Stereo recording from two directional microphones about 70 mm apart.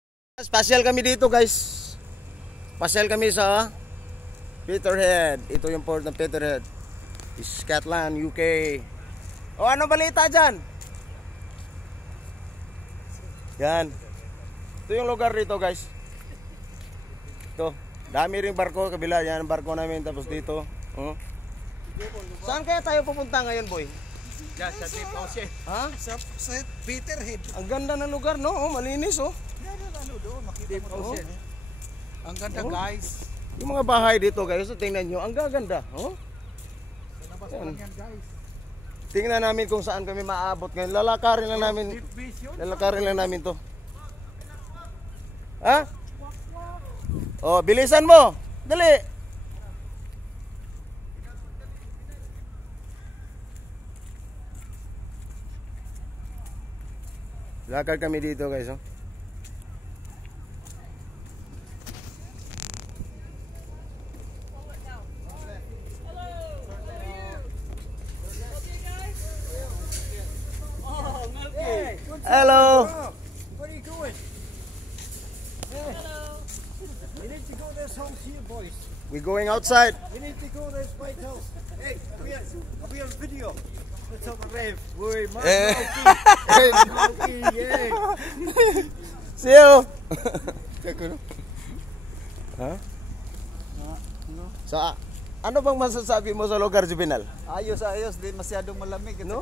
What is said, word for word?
Pasyal kami dito guys. Pasyal kami sa Peterhead. Ito yung port ng Peterhead, Scotland, U K. O ano balita dyan? Yan. Ito yung lugar dito guys. Ito. Dami ring barko. Kabila yan ang barko namin. Tapos dito. Oh. Saan kaya tayo pupunta ngayon boy? Diyan sa Deep Ocean. Ha? Sa, sa Peterhead. Ang ganda ng lugar no? Oh, malinis oh. Ano doon? Makita Deep mo Ocean. Oh. Ang ganda oh. Guys. Yung mga bahay dito guys. So, tingnan nyo. Ang gaganda. Oh. Sa labas lang yan guys. Tingnan namin kung saan kami maabot ngayon. Lalakarin lang namin. Lalakarin lang namin to. Ha? Oh, bilisan mo. Dali. Lakad kami dito guys, oh. Hello. Where are you going? Hello. We need to go this house here, boys. We're going outside. We need to go this white house. Hey, are we on, are we on video? Let's have a rave. Boy, man. Hey, Malky, yeah. See you. Huh? So, ano bang masasabi mo sa lugar, Juvenal? Ayos, ayos. Di masyadong malamig. No?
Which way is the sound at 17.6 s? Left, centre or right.
Centre.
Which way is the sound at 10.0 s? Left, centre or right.
Left.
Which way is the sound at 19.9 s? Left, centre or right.
Centre.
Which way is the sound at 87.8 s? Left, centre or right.
Right.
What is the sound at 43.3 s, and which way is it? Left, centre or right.
Speech, right.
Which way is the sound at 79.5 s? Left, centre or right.
Centre.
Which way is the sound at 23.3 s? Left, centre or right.
Left.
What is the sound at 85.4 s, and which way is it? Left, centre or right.
Speech, centre.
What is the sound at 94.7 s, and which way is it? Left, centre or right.
Speech, right.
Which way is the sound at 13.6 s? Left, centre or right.
Right.